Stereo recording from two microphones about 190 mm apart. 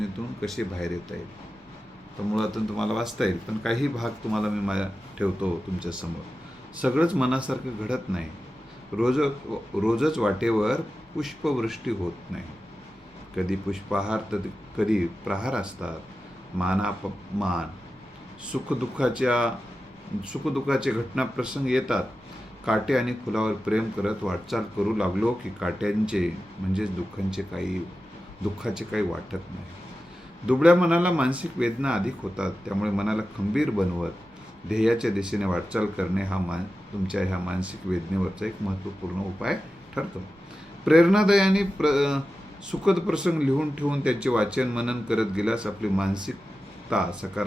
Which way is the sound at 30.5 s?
5° right (ahead or behind).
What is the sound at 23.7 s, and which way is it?
A man's voice, 5° right (ahead or behind).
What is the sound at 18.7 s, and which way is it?
Speech, 5° right (ahead or behind).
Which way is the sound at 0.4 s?
Centre (ahead or behind).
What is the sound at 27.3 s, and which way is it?
A man's voice, 5° right (ahead or behind).